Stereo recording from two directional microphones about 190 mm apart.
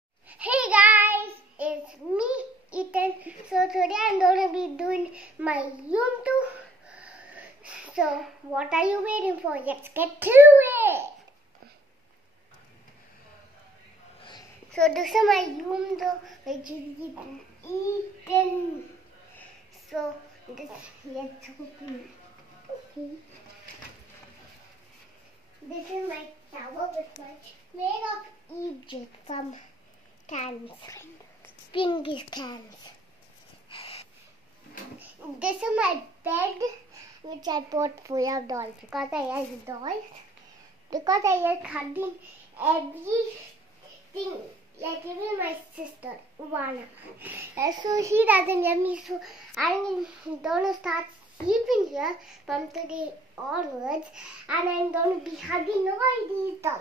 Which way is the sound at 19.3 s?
5° left (ahead or behind).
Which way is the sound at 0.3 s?
5° right (ahead or behind).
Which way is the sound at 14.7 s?
5° left (ahead or behind).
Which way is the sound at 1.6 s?
5° right (ahead or behind).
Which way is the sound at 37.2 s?
20° right (ahead or behind).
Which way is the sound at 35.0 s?
5° right (ahead or behind).